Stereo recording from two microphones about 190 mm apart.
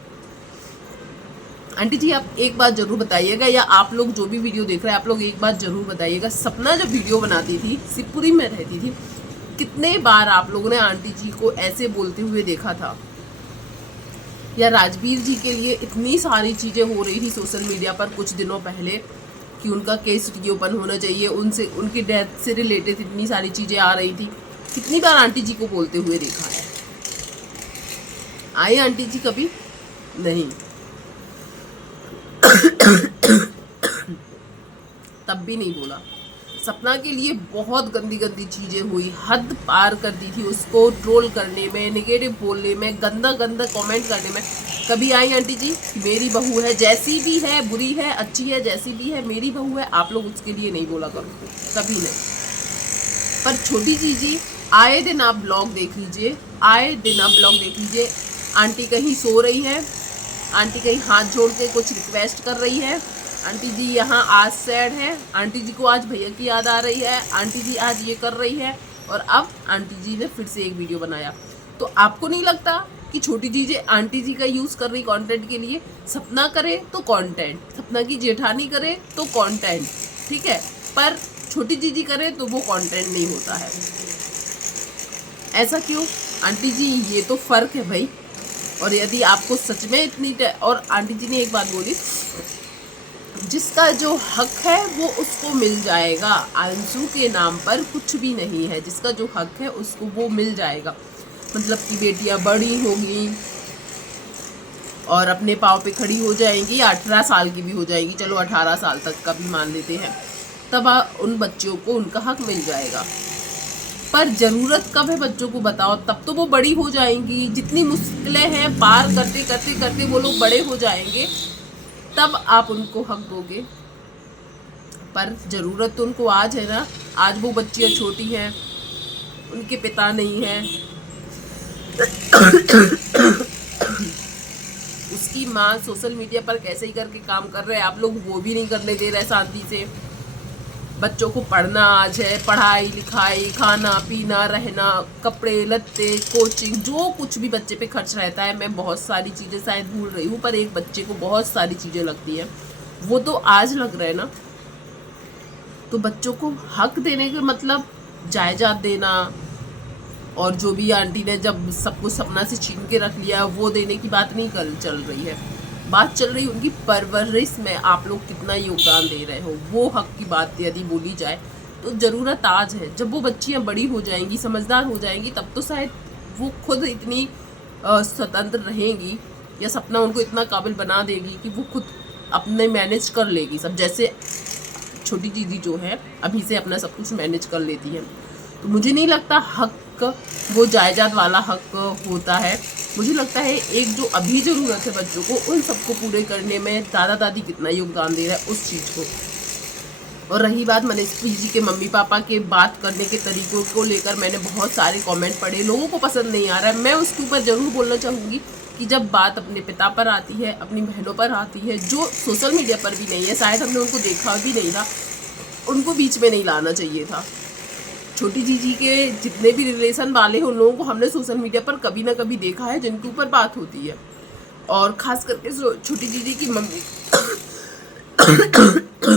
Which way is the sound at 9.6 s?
15° right (ahead or behind).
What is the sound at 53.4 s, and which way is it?
Speech, 15° right (ahead or behind).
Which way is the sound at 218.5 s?
15° right (ahead or behind).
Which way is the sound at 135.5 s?
15° right (ahead or behind).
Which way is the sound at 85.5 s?
15° right (ahead or behind).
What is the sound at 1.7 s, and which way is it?
A woman's voice, 15° right (ahead or behind).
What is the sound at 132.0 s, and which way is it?
Speech, 15° right (ahead or behind).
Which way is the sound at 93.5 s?
15° right (ahead or behind).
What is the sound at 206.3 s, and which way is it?
A woman's voice, 15° right (ahead or behind).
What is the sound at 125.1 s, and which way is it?
Speech, 15° right (ahead or behind).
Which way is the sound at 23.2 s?
15° right (ahead or behind).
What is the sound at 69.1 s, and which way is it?
A woman's voice, 15° right (ahead or behind).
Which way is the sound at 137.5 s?
15° right (ahead or behind).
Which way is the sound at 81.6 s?
15° right (ahead or behind).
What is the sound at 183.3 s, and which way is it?
A woman's voice, 15° right (ahead or behind).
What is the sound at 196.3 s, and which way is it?
A woman's voice, 15° right (ahead or behind).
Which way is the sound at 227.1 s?
15° right (ahead or behind).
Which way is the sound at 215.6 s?
15° right (ahead or behind).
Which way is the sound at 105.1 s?
15° right (ahead or behind).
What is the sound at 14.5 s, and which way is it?
A woman's voice, 15° right (ahead or behind).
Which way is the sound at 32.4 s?
15° right (ahead or behind).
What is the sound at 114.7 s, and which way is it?
Speech, 15° right (ahead or behind).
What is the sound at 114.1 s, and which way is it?
Speech, 15° right (ahead or behind).